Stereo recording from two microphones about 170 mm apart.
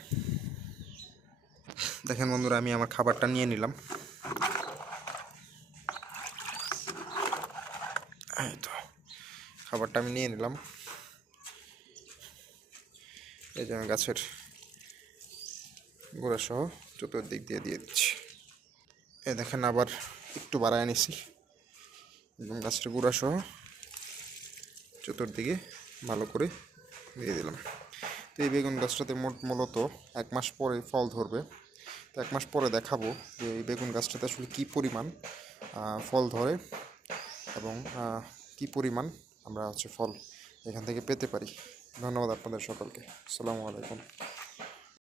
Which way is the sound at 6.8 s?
25° left (ahead or behind).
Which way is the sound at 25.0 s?
5° right (ahead or behind).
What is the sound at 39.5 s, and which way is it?
Speech, 15° right (ahead or behind).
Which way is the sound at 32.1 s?
Centre (ahead or behind).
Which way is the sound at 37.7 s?
10° right (ahead or behind).